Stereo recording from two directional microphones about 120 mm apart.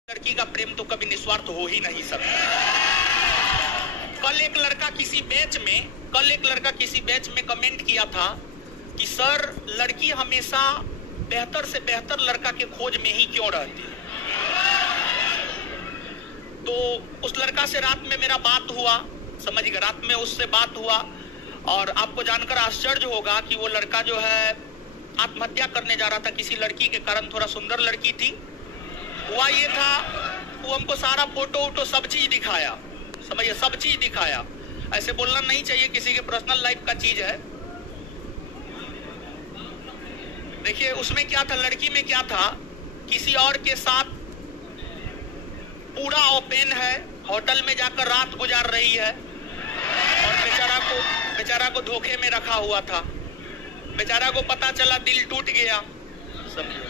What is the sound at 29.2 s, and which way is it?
A man's voice, 10° left (ahead or behind).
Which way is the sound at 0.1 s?
15° left (ahead or behind).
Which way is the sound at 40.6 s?
10° left (ahead or behind).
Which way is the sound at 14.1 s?
15° left (ahead or behind).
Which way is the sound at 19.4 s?
15° left (ahead or behind).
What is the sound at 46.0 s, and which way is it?
A man's voice, 10° left (ahead or behind).